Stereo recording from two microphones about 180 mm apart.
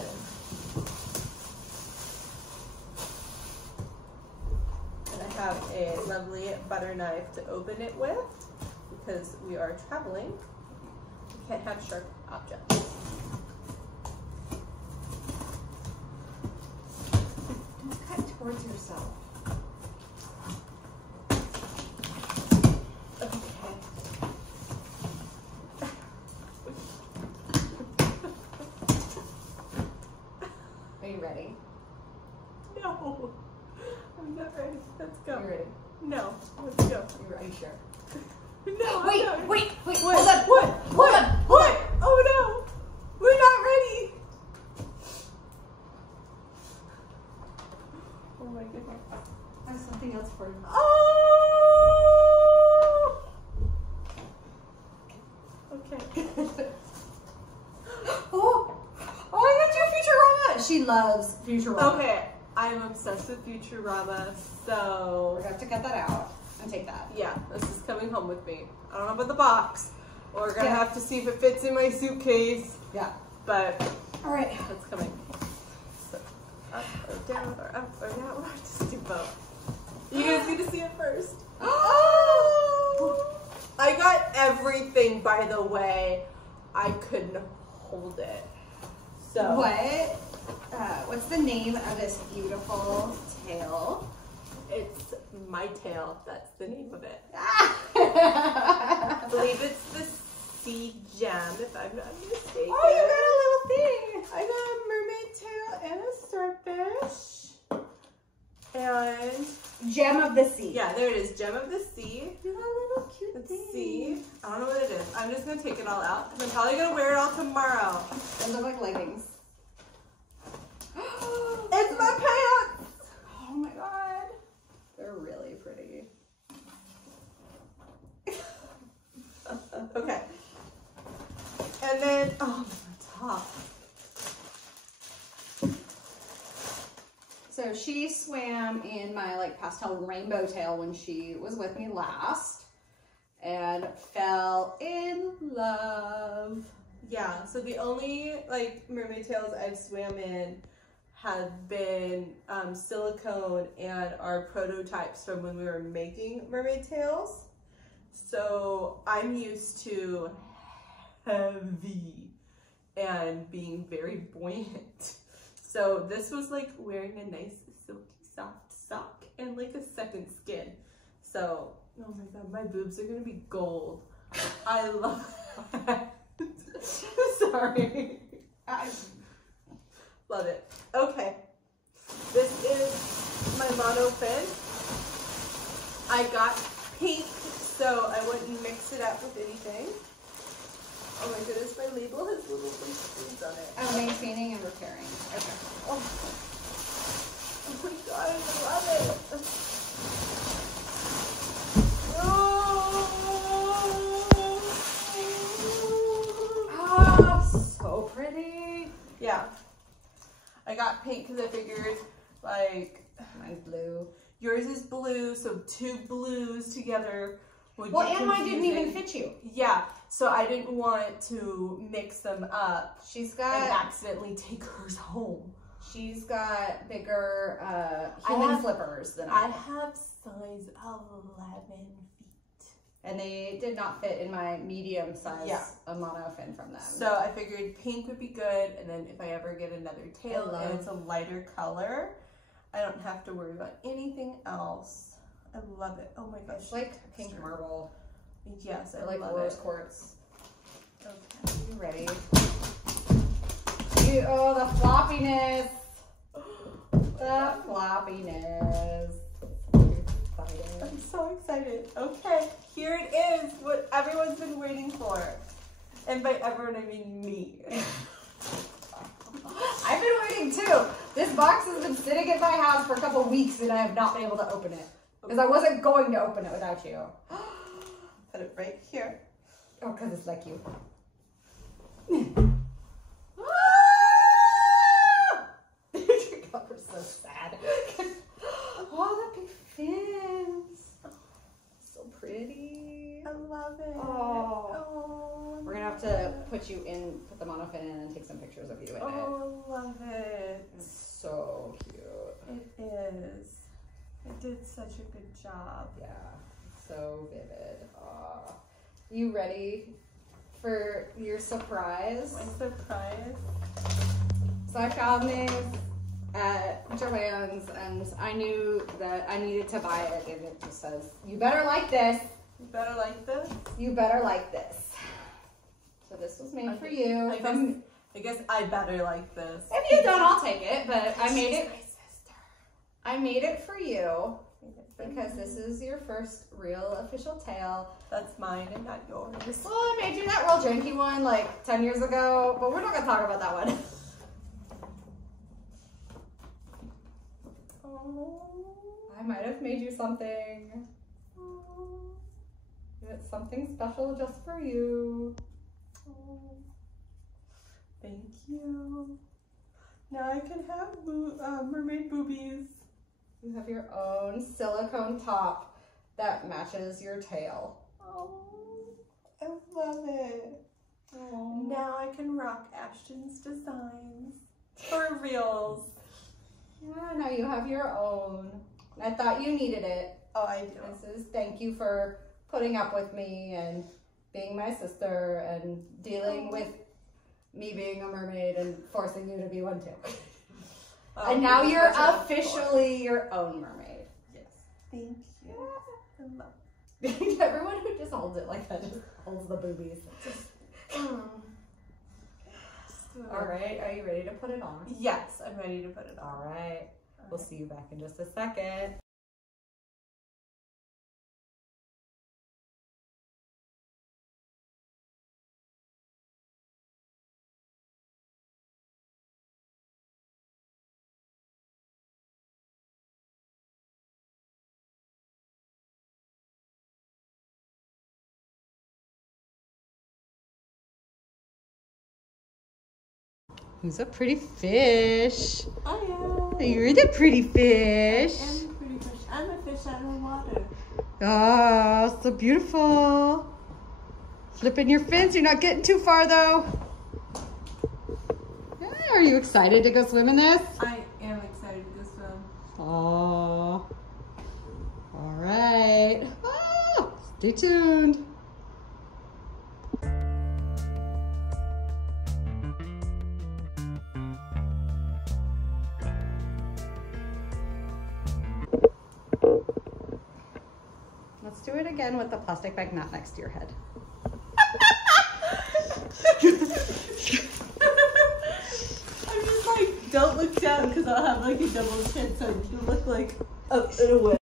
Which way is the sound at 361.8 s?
10° left (ahead or behind).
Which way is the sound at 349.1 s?
Centre (ahead or behind).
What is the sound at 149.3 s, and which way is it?
Speech, 10° left (ahead or behind).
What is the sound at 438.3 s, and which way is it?
Music, 10° left (ahead or behind).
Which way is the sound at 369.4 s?
15° left (ahead or behind).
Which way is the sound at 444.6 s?
10° left (ahead or behind).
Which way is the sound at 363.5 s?
Centre (ahead or behind).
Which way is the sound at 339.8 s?
Centre (ahead or behind).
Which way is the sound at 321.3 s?
Centre (ahead or behind).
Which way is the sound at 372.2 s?
5° left (ahead or behind).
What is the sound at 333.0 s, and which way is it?
A woman's voice, centre (ahead or behind).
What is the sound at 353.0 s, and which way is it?
A woman's voice, centre (ahead or behind).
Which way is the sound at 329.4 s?
Centre (ahead or behind).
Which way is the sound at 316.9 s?
Centre (ahead or behind).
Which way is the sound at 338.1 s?
10° left (ahead or behind).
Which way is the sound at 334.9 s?
Centre (ahead or behind).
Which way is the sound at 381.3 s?
Centre (ahead or behind).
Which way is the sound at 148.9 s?
Centre (ahead or behind).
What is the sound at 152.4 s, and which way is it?
Speech, 15° left (ahead or behind).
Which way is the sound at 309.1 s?
5° left (ahead or behind).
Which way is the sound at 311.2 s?
Centre (ahead or behind).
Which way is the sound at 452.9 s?
30° left (ahead or behind).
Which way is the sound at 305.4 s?
Centre (ahead or behind).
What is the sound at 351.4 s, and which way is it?
Music, 5° right (ahead or behind).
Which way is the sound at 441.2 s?
10° left (ahead or behind).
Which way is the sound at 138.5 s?
Centre (ahead or behind).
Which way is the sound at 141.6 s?
Centre (ahead or behind).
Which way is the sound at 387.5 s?
Centre (ahead or behind).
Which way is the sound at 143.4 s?
Centre (ahead or behind).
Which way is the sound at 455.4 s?
25° left (ahead or behind).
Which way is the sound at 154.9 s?
Centre (ahead or behind).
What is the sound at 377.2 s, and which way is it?
A woman's voice, centre (ahead or behind).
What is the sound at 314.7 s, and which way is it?
A woman's voice, centre (ahead or behind).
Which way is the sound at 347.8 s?
10° left (ahead or behind).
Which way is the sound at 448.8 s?
20° left (ahead or behind).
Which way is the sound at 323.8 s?
Centre (ahead or behind).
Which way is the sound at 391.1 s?
Centre (ahead or behind).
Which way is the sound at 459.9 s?
Centre (ahead or behind).